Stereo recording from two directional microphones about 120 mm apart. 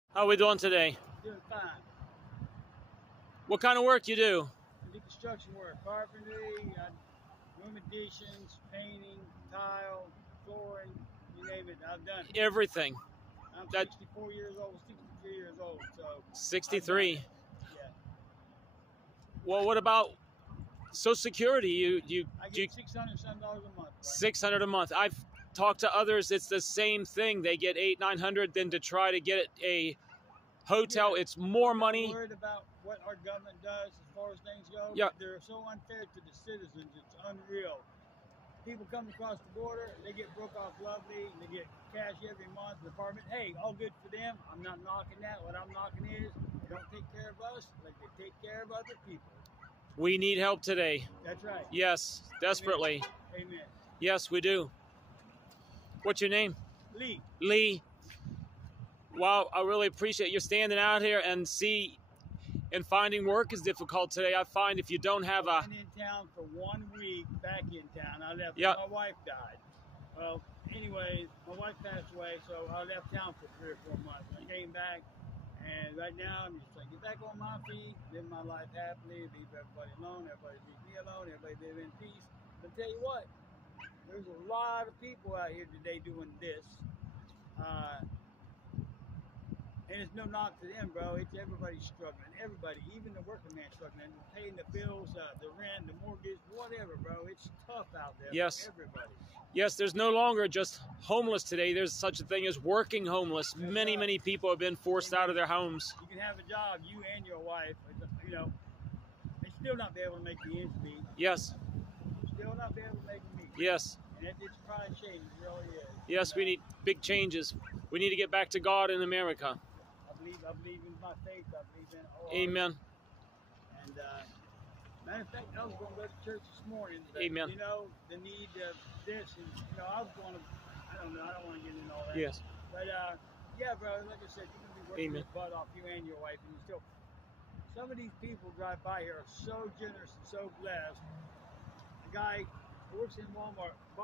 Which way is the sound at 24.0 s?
5° left (ahead or behind).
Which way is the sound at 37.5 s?
40° left (ahead or behind).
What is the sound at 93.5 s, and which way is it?
Speech, centre (ahead or behind).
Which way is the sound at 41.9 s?
40° left (ahead or behind).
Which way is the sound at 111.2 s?
Centre (ahead or behind).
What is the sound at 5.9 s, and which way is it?
Speech, 35° left (ahead or behind).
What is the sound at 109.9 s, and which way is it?
Speech, 35° left (ahead or behind).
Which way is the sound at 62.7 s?
Centre (ahead or behind).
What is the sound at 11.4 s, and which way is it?
Speech, 30° left (ahead or behind).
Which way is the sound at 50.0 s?
Centre (ahead or behind).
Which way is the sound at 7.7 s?
35° left (ahead or behind).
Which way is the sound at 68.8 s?
45° left (ahead or behind).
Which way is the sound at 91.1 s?
15° left (ahead or behind).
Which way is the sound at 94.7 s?
40° left (ahead or behind).